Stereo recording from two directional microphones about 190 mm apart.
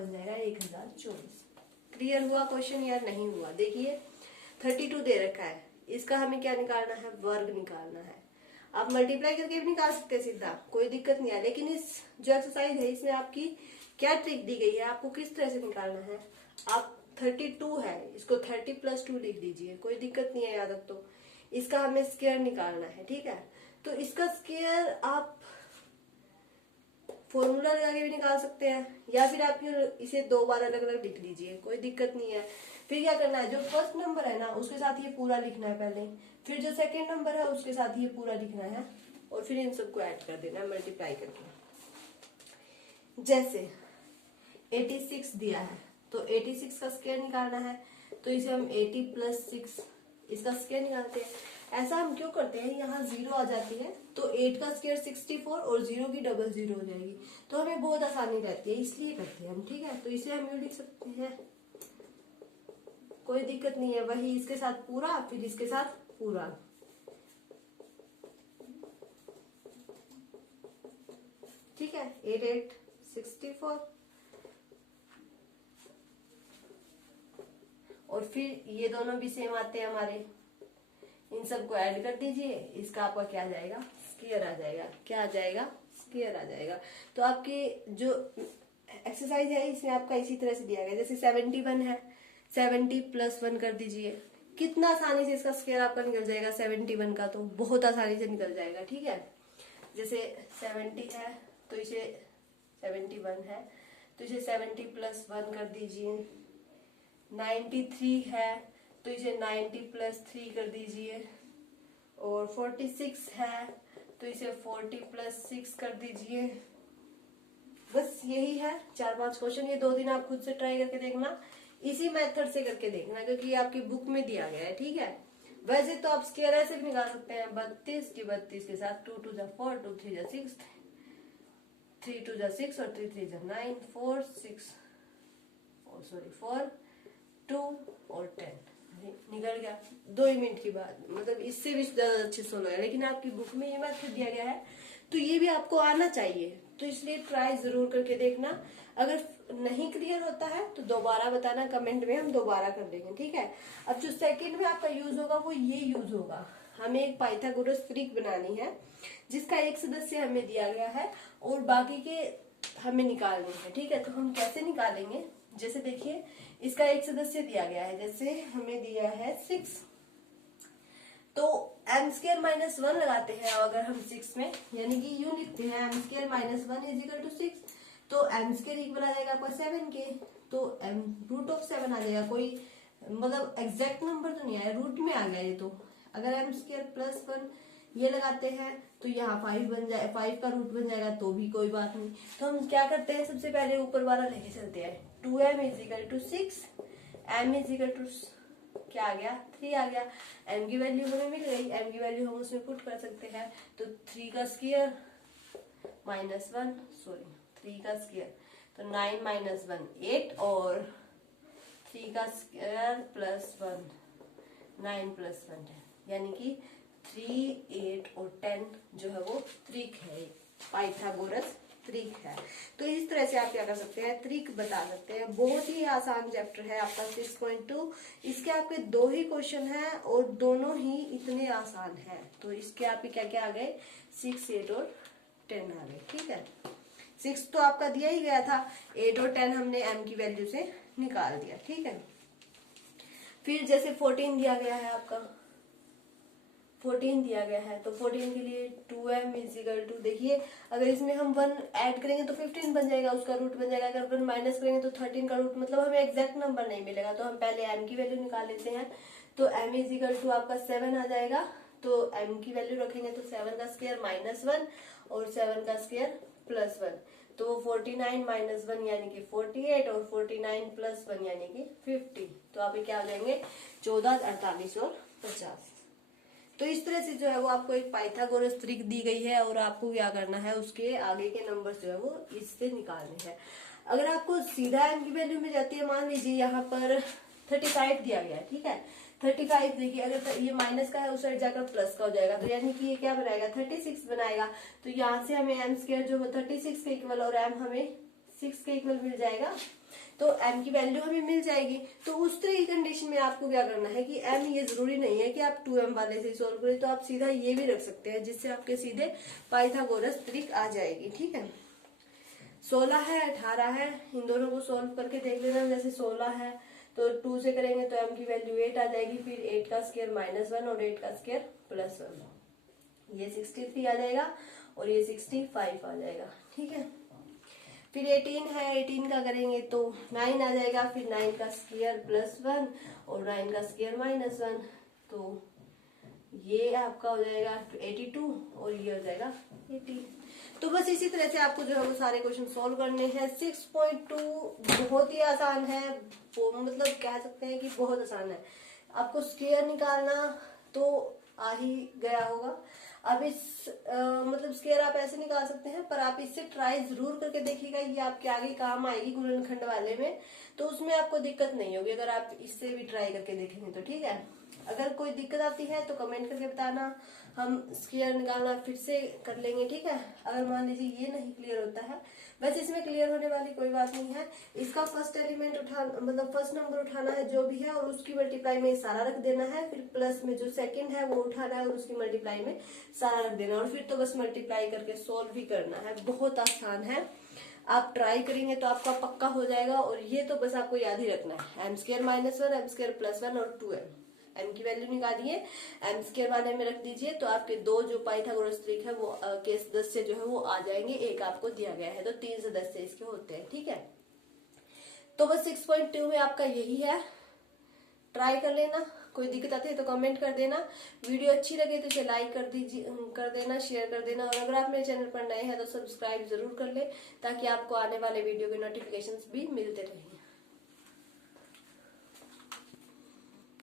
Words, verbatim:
जाएगा एक हजार चौबीस। क्लियर हुआ क्वेश्चन या नहीं हुआ? देखिए थर्टी टू दे रखा है, इसका हमें क्या निकालना है? वर्ग निकालना है। आप मल्टीप्लाई करके भी निकाल सकते हैं सीधा, कोई दिक्कत नहीं है। लेकिन इस जो एक्सरसाइज है इसमें आपकी क्या ट्रिक दी गई है, आपको किस तरह से निकालना है? आप थर्टी टू है, इसको थर्टी प्लस टू लिख दीजिए, कोई दिक्कत नहीं है। याद रख तो इसका हमें स्क्वायर निकालना है, ठीक है। तो इसका स्क्वायर आप फॉर्मूला लगा के भी निकाल सकते हैं, या फिर आप इसे दो बार अलग अलग लिख लीजिए, कोई दिक्कत नहीं है। फिर क्या करना है, जो फर्स्ट नंबर है ना उसके साथ ये पूरा लिखना है पहले, फिर जो सेकंड नंबर है उसके साथ ये पूरा लिखना है, और फिर इन सबको ऐड कर देना है मल्टीप्लाई करके। जैसे छियासी दिया है तो छियासी का स्क्वायर निकालना है, तो इसे हम अस्सी प्लस सिक्स इसका स्क्वायर निकालते हैं। ऐसा हम क्यों करते हैं, यहाँ जीरो आ जाती है तो एट का स्क्वायर सिक्सटी फोर और जीरो की डबल जीरो हो जाएगी, तो हमें बहुत आसानी रहती है, इसलिए करते हैं हम, ठीक है। तो इसे हम लिख सकते हैं, कोई दिक्कत नहीं है। वही इसके साथ पूरा, फिर इसके साथ पूरा, ठीक है। एट एट सिक्सटी फोर और फिर ये दोनों भी सेम आते हैं हमारे, इन सबको ऐड कर दीजिए, इसका आपका क्या आ जाएगा? स्क्वायर आ जाएगा। क्या आ जाएगा? स्क्वायर आ जाएगा। तो आपके जो एक्सरसाइज है इसमें आपका इसी तरह से दिया गया, जैसे सेवेंटी वन है, सेवेंटी प्लस वन कर दीजिए, कितना आसानी से इसका स्क्वायर आपका निकल जाएगा। सेवेंटी वन का तो बहुत आसानी से निकल जाएगा, ठीक है। जैसे सेवेंटी है तो इसे सेवेंटी वन है तो इसे सेवेंटी प्लस वन कर दीजिए। नाइन्टी थ्री है तो इसे नाइन्टी प्लस थ्री कर दीजिए, और फोर्टी सिक्स है तो इसे फोर्टी प्लस सिक्स कर दीजिए। बस यही है चार पांच क्वेश्चन, ये दो दिन आप खुद से ट्राई करके देखना, इसी मेथड से करके देखना, क्योंकि ये आपकी बुक में दिया गया है, ठीक है। वैसे तो आप स्क्वायर ऐसे भी निकाल सकते हैं, बत्तीस की बत्तीस के साथ टू टू जा फोर, टू थ्री जा सिक्स, थ्री टू जा सिक्स और थ्री थ्री जा nine, four six sorry four to और टेन, निकल गया दो ही मिनट की बात। मतलब इससे भी ज्यादा अच्छे सोल्व है, लेकिन आपकी बुक में ये मेथड दिया गया है तो ये भी आपको आना चाहिए, तो इसलिए ट्राई जरूर करके देखना। अगर नहीं क्लियर होता है तो दोबारा बताना कमेंट में, हम दोबारा कर देंगे, ठीक है। अब जो सेकंड में आपका यूज होगा वो ये यूज होगा, हमें एक पाइथागोरस ट्रिक बनानी है जिसका एक सदस्य हमें दिया गया है और बाकी के हमें निकालने हैं, ठीक है। तो हम कैसे निकालेंगे, जैसे देखिए इसका एक सदस्य दिया गया है, जैसे हमें दिया है सिक्स, तो एम स्क्वायर माइनस वन लगाते हैं अगर हम सिक्स में, यानी कि यूं लिखते हैं M square minus one is equal to six, तो एम स्क्वायर इक्वल आ जाएगा आपका सेवन के, तो एम रूट ऑफ सेवन आ जाएगा। कोई मतलब एग्जैक्ट नंबर तो नहीं आया, रूट में आ गया ये। तो अगर एम स्क्वायर प्लस वन ये लगाते हैं तो यहाँ फाइव बन जाए, फाइव का रूट बन जाएगा, तो भी कोई बात नहीं। तो हम क्या करते हैं, सबसे पहले ऊपर वाला लेके चलते हैं, to M is equal to six, M is equal to क्या आ गया, थ्री आ गया। एम की वैल्यू हमें मिल गई, एम की वैल्यू हम उसमें पुट कर सकते हैं, तो थ्री का square minus one sorry three का स्क्वायर तो नाइन माइनस वन एट, और थ्री का square plus one nine plus one ten, यानी कि थ्री एट और टेन जो है वो त्रिक है, पाइथागोरस त्रिक है। तो इस तरह से आप क्या कर सकते हैं, त्रिक बता सकते हैं। बहुत ही आसान चैप्टर है आपका सिक्स पॉइंट टू। इसके आपके दो ही क्वेश्चन हैं और दोनों ही इतने आसान हैं। तो इसके आपके क्या क्या आ गए, सिक्स एट और टेन आ गए। ठीक है, सिक्स तो आपका दिया ही गया था, एट और टेन हमने एम की वैल्यू से निकाल दिया। ठीक है, फिर जैसे फोर्टीन दिया गया है आपका, फोर्टीन दिया गया है तो फोर्टीन के लिए टू एम इजिकल टू, देखिए अगर इसमें हम वन ऐड करेंगे तो फिफ्टीन बन जाएगा, उसका रूट बन जाएगा। अगर वन माइनस करेंगे तो थर्टीन का रूट, मतलब हमें एग्जैक्ट नंबर नहीं मिलेगा। तो हम पहले एम की वैल्यू निकाल लेते हैं। तो एम इजिकल टू आपका सेवन आ जाएगा। तो एम की वैल्यू रखेंगे तो सेवन का स्क्वायर माइनस वन और सेवन का स्क्वायर प्लस वन, तो फोर्टी नाइन माइनस वन यानी कि फोर्टी एट और फोर्टी नाइन प्लस वन यानी कि फिफ्टी। तो आप क्या हो जाएंगे, चौदह, अड़तालीस और पचास। तो इस तरह से जो है वो आपको एक पाइथागोरस त्रिक दी गई है और आपको क्या करना है, उसके आगे के नंबर जो है वो इससे निकालने हैं। अगर आपको सीधा एम की वैल्यू मिल जाती है, मान लीजिए यहाँ पर थर्टी फाइव दिया गया है। ठीक है, थर्टी फाइव देखिए अगर ये माइनस का है उस साइड जाकर प्लस का हो जाएगा, तो यानी कि ये क्या बनाएगा, थर्टी सिक्स बनाएगा। तो यहाँ से हमें एम स्क्वायर जो है थर्टी सिक्स के इक्वल और एम हमें सिक्स के इक्वल मिल जाएगा। तो m की वैल्यू हमें मिल जाएगी। तो उस तरह की कंडीशन में आपको क्या करना है कि m, ये जरूरी नहीं है कि आप टू एम वाले से सोल्व करें, तो आप सीधा ये भी रख सकते हैं जिससे आपके सीधे पाइथागोरस त्रिक आ जाएगी। ठीक है, सोलह है, अठारह है, इन दोनों को सोल्व करके देख लेना। जैसे सोलह है तो टू से करेंगे तो m की वैल्यू एट आ जाएगी, फिर एट का स्क्वायर माइनस वन और एट का स्क्वायर प्लस वन, ये सिक्सटी थ्री आ जाएगा और ये सिक्सटी फाइव आ जाएगा। ठीक है, फिर एटीन है, एटीन का करेंगे तो नाइन आ जाएगा, फिर नाइन का स्क्वायर प्लस वन और नाइन का स्क्वायर माइनस वन, तो ये आपका हो जाएगा एटी टू और ये हो जाएगा एटी। तो बस इसी तरह से आपको जो है वो सारे क्वेश्चन सॉल्व करने हैं। सिक्स पॉइंट टू बहुत ही आसान है, मतलब कह सकते हैं कि बहुत आसान है। आपको स्क्वायर निकालना तो आ ही गया होगा। अब इस आ, मतलब स्क्वायर आप ऐसे निकाल सकते हैं, पर आप इससे ट्राई जरूर करके देखिएगा, ये आपके आगे काम आएगी गुणनखंड वाले में, तो उसमें आपको दिक्कत नहीं होगी अगर आप इससे भी ट्राई करके देखेंगे तो। ठीक है, अगर कोई दिक्कत आती है तो कमेंट करके बताना, हम स्क्वायर निकालना फिर से कर लेंगे। ठीक है, अगर मान लीजिए ये नहीं क्लियर होता है, वैसे इसमें क्लियर होने वाली कोई बात नहीं है। इसका फर्स्ट एलिमेंट उठा मतलब फर्स्ट नंबर उठाना है जो भी है और उसकी मल्टीप्लाई में सारा रख देना है, फिर प्लस में जो सेकंड है वो उठाना है और उसकी मल्टीप्लाई में सारा रख देना, और फिर तो बस मल्टीप्लाई करके सोल्व ही करना है। बहुत आसान है, आप ट्राई करेंगे तो आपका पक्का हो जाएगा। और ये तो बस आपको याद ही रखना है, M square minus one, M square plus one और टू एम। m की वैल्यू निकालिए, एम स्क्वायर वाले में रख दीजिए, तो आपके दो जो पाइथागोरस त्रिक है वो के सदस्य जो है वो आ जाएंगे। एक आपको दिया गया है तो तीन सदस्य इसके होते हैं। ठीक है, तो बस सिक्स पॉइंट टू में आपका यही है, ट्राई कर लेना। कोई दिक्कत आती है तो कमेंट कर देना, वीडियो अच्छी लगे तो इसे लाइक कर दीजिए, कर देना, शेयर कर देना, और अगर आप मेरे चैनल पर नए हैं तो सब्सक्राइब जरूर कर ले ताकि आपको आने वाले वीडियो के नोटिफिकेशंस भी मिलते रहें।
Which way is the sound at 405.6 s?
20° right (ahead or behind).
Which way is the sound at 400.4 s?
25° right (ahead or behind).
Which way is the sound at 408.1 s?
20° right (ahead or behind).